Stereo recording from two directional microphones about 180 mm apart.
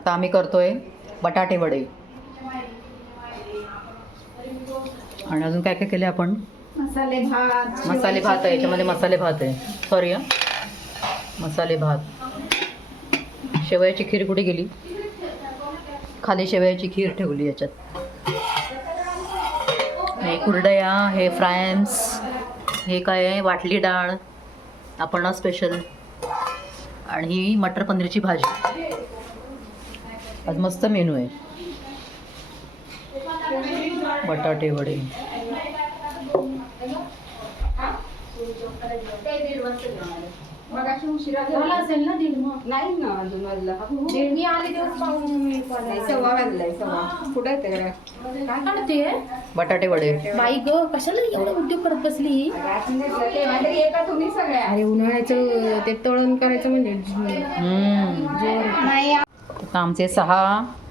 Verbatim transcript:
आता आम्ही करतोय बटाटे वडे. आणि अजून काय काय केले आपण? मसाले भात. मसाले भात आहे, याच्यामध्ये मसाले भात आहे. सॉरी हां, मसाले भात. शेवयाची खीर कुठे गेली? खाली शेवयाची खीर ठेवली याच्यात. हे कुरडया, हे फ्रायम्स, हे काय आहे वाटली डाळ आपण स्पेशल, आणि ही मटर पनीरची भाजी. आज मस्त मेनू आहे. बटाटे वडे. बटाटे वडे. बाई ग कशाला एवढा उद्योग करत बसली? अरे उन्हाळ्याचं ते तळण करायचं म्हणजे. आमचे सहा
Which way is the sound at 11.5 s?
Centre (ahead or behind).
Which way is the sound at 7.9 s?
Centre (ahead or behind).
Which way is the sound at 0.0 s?
Centre (ahead or behind).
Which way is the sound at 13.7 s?
20° left (ahead or behind).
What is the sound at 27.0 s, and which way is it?
Speech, centre (ahead or behind).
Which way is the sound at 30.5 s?
15° left (ahead or behind).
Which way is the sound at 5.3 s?
5° left (ahead or behind).